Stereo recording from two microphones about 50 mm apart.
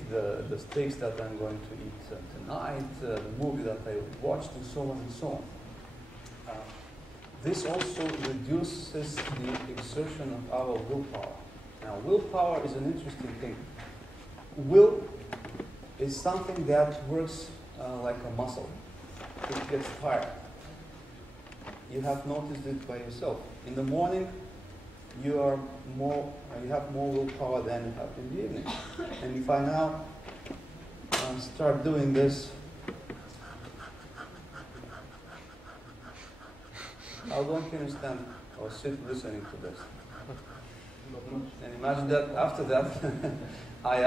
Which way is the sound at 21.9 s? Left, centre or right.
Centre.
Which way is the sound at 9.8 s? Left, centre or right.
Centre.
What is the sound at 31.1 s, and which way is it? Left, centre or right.
A man's voice, centre.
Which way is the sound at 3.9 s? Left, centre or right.
Centre.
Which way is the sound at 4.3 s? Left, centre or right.
Centre.